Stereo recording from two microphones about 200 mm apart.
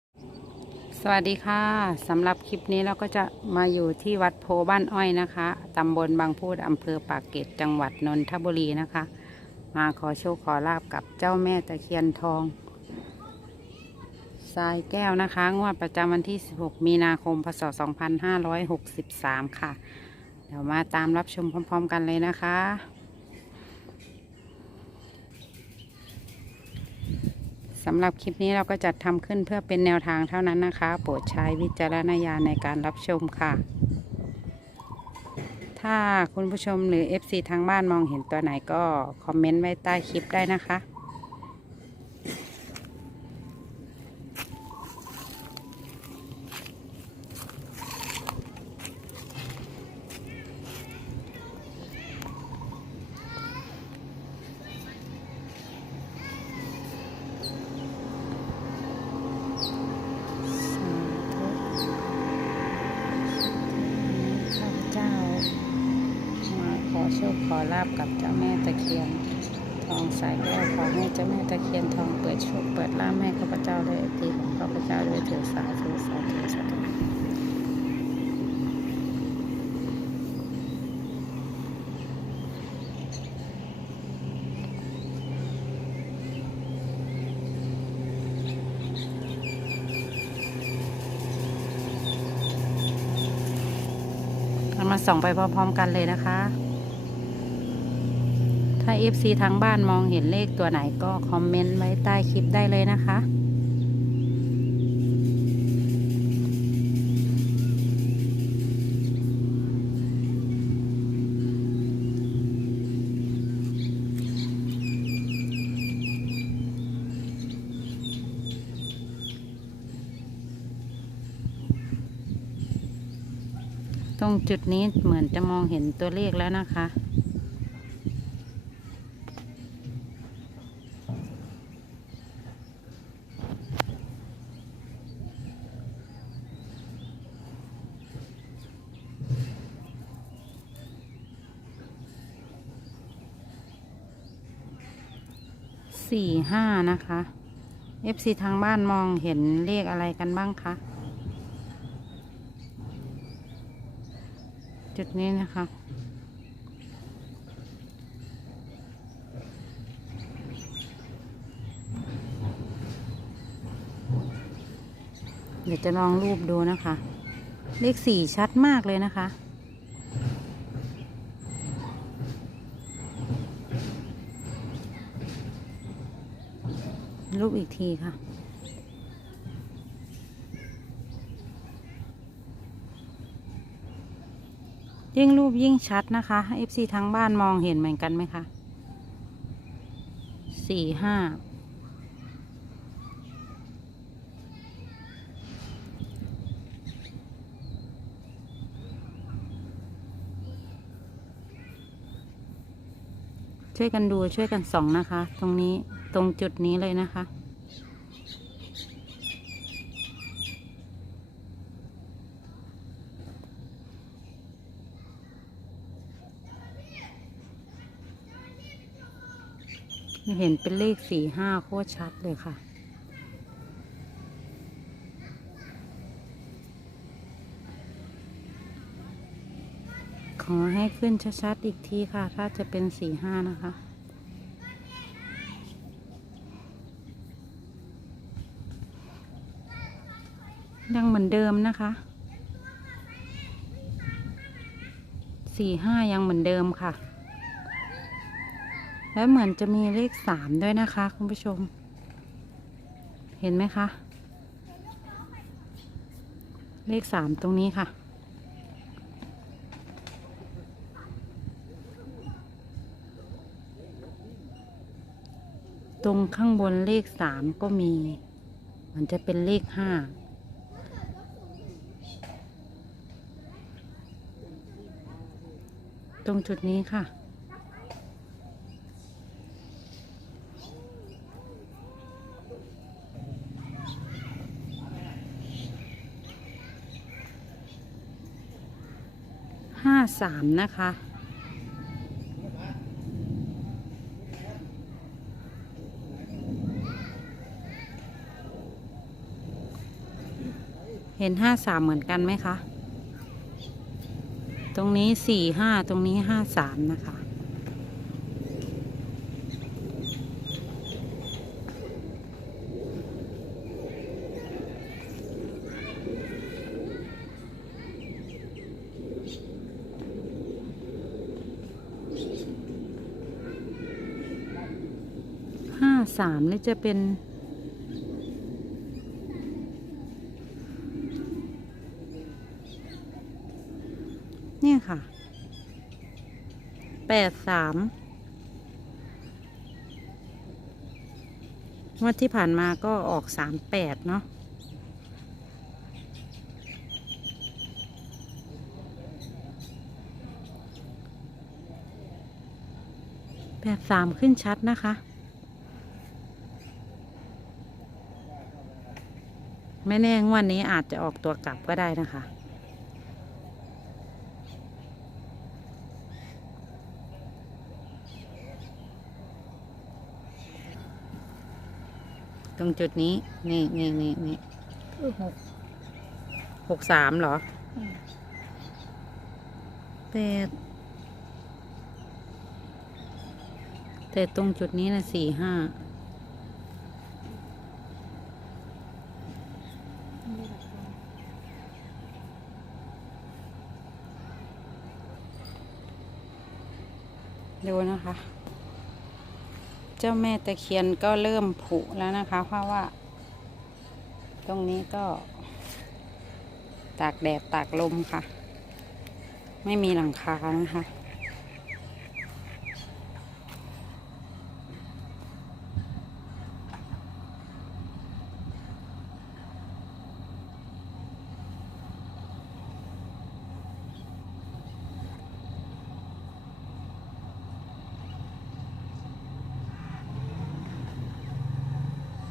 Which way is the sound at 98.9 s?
10° right (ahead or behind).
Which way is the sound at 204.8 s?
10° right (ahead or behind).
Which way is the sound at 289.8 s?
Centre (ahead or behind).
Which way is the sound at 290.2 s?
5° left (ahead or behind).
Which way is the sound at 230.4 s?
10° right (ahead or behind).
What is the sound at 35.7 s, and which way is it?
Speech, centre (ahead or behind).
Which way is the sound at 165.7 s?
10° right (ahead or behind).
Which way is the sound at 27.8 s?
Centre (ahead or behind).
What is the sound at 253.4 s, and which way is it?
A woman's voice, 5° right (ahead or behind).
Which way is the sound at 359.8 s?
Centre (ahead or behind).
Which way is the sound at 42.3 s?
15° right (ahead or behind).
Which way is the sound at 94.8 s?
10° right (ahead or behind).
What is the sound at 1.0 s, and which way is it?
Speech, centre (ahead or behind).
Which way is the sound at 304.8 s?
Centre (ahead or behind).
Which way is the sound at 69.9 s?
25° right (ahead or behind).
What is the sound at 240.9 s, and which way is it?
Speech, 5° right (ahead or behind).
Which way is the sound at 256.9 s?
5° right (ahead or behind).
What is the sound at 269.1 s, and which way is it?
A woman's voice, centre (ahead or behind).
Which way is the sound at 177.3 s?
10° right (ahead or behind).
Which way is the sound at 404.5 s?
10° left (ahead or behind).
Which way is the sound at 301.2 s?
Centre (ahead or behind).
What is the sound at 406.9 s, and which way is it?
Speech, centre (ahead or behind).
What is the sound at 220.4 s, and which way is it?
Speech, 5° right (ahead or behind).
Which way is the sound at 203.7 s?
10° right (ahead or behind).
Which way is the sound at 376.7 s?
Centre (ahead or behind).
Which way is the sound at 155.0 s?
5° right (ahead or behind).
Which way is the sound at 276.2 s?
Centre (ahead or behind).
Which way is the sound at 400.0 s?
Centre (ahead or behind).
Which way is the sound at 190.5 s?
5° right (ahead or behind).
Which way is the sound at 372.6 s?
5° left (ahead or behind).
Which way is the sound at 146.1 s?
5° right (ahead or behind).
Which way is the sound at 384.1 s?
Centre (ahead or behind).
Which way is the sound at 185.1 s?
5° right (ahead or behind).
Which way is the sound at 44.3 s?
15° right (ahead or behind).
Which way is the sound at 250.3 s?
5° right (ahead or behind).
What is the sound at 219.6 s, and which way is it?
Rodents, 20° right (ahead or behind).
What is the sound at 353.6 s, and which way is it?
Speech, centre (ahead or behind).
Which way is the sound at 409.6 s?
Centre (ahead or behind).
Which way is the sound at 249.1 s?
5° right (ahead or behind).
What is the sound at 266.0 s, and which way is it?
A woman's voice, 5° right (ahead or behind).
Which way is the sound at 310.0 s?
15° right (ahead or behind).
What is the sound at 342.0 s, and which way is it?
Speech, centre (ahead or behind).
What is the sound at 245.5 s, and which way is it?
Speech, 5° right (ahead or behind).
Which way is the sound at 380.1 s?
5° left (ahead or behind).